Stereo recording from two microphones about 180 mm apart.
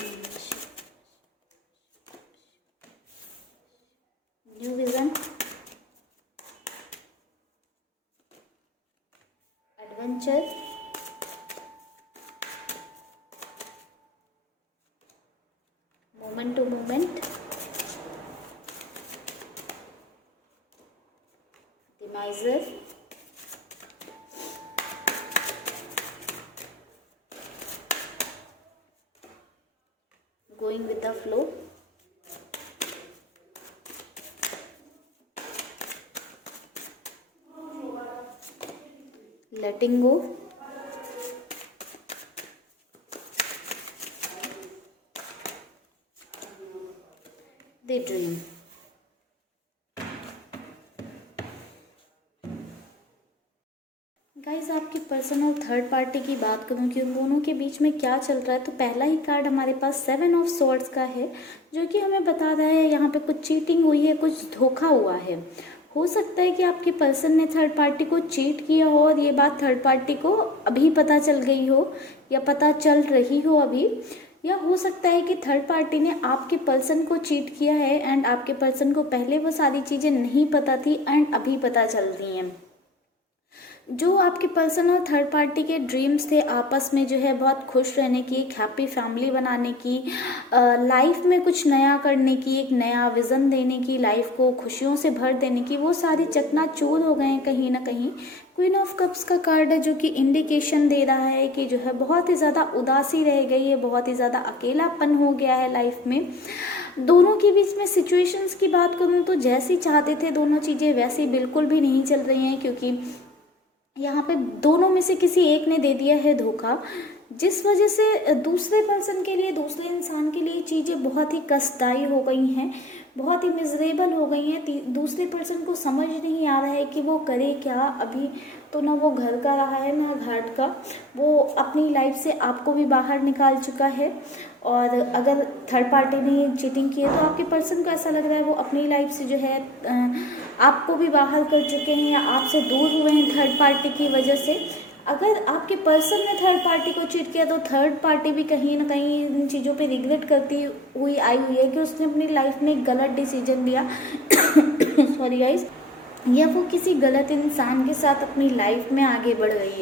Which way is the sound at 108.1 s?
65° left (ahead or behind).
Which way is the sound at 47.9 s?
80° left.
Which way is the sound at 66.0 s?
65° left (ahead or behind).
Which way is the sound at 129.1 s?
40° left (ahead or behind).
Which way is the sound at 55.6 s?
60° left (ahead or behind).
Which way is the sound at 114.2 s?
60° left (ahead or behind).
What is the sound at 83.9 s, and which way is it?
A woman's voice, 60° left (ahead or behind).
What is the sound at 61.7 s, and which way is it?
A woman's voice, 65° left (ahead or behind).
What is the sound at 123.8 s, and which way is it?
A woman's voice, 45° left (ahead or behind).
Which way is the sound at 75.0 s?
55° left (ahead or behind).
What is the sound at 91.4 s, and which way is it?
A woman's voice, 65° left (ahead or behind).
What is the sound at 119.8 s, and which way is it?
A woman's voice, 40° left (ahead or behind).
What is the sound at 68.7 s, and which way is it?
A woman's voice, 60° left (ahead or behind).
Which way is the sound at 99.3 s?
50° left (ahead or behind).